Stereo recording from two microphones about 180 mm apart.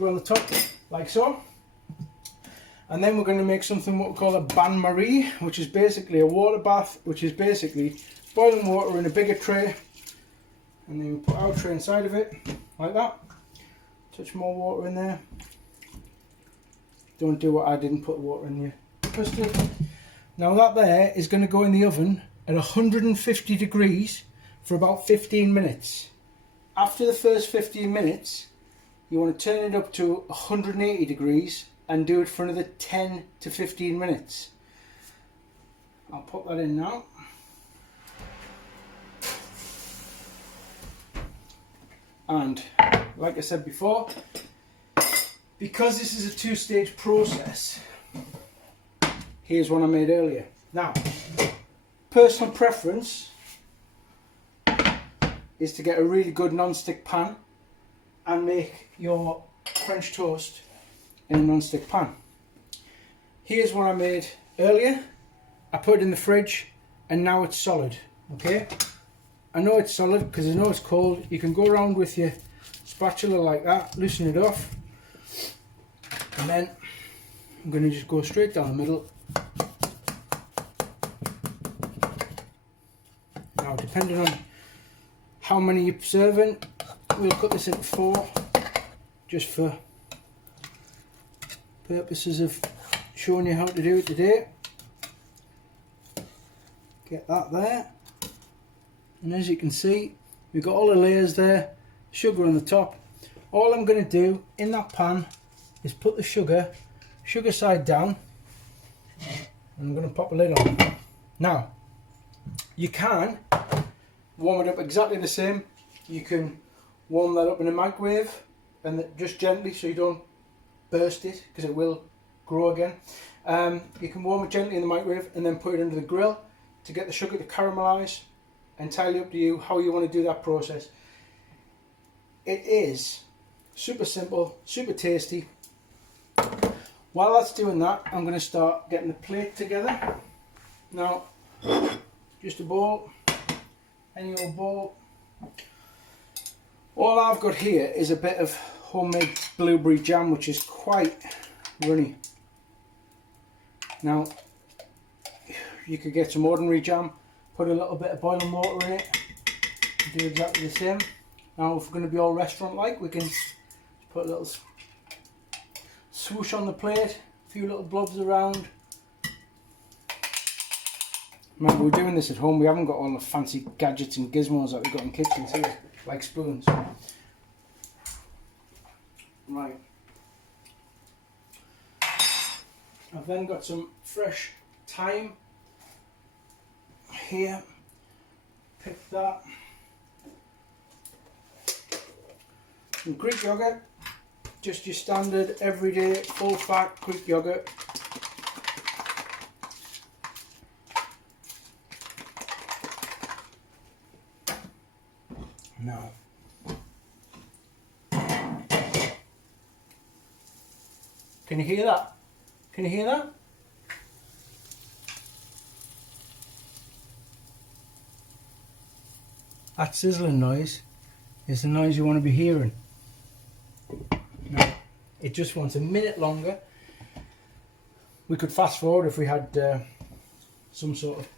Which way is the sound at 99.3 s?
55° left (ahead or behind).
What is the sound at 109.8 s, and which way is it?
Speech, 35° left (ahead or behind).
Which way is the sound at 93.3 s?
65° left (ahead or behind).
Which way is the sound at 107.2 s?
45° left (ahead or behind).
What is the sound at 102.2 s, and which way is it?
Speech, 60° left (ahead or behind).